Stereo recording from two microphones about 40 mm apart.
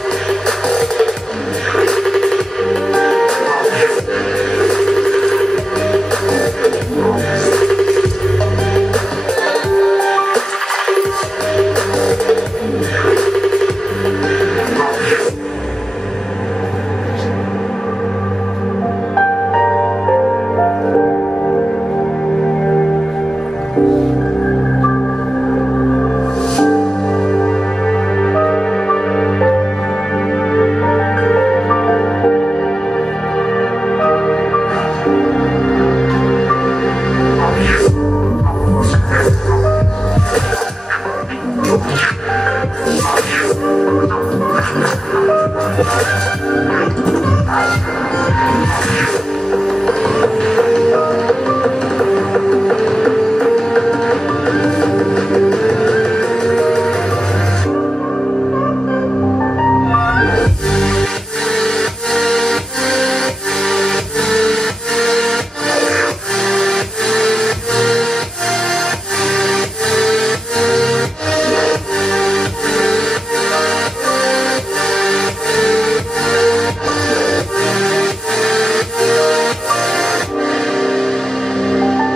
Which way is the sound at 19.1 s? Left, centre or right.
Centre.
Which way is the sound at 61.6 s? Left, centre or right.
Centre.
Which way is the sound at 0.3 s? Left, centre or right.
Centre.